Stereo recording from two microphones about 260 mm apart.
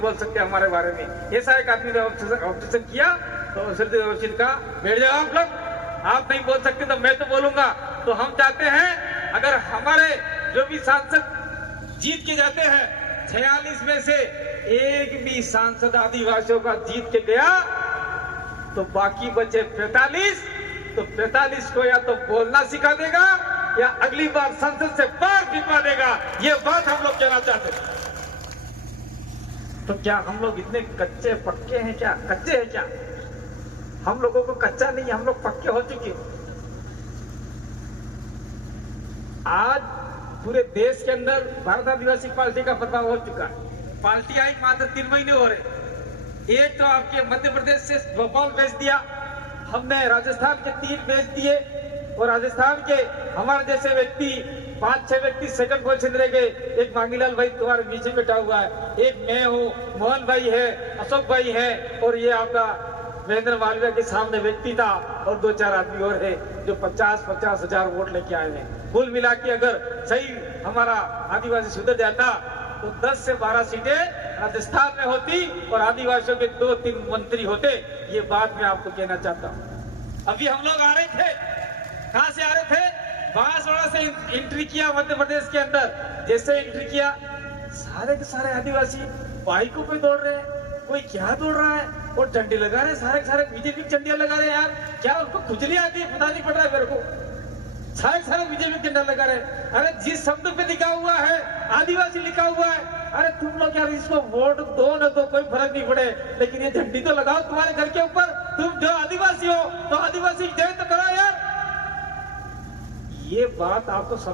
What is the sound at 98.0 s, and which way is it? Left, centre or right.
A man's voice, centre.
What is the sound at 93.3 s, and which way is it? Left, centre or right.
A man's voice, centre.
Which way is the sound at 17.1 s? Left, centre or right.
Centre.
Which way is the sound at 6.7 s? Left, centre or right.
Centre.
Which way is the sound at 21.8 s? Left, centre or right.
Centre.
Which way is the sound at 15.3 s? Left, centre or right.
Right.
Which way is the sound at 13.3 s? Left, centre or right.
Right.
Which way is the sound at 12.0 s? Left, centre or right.
Right.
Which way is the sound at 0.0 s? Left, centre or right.
Centre.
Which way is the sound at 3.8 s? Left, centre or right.
Centre.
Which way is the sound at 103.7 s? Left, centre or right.
Centre.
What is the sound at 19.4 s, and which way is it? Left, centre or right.
A man's voice, centre.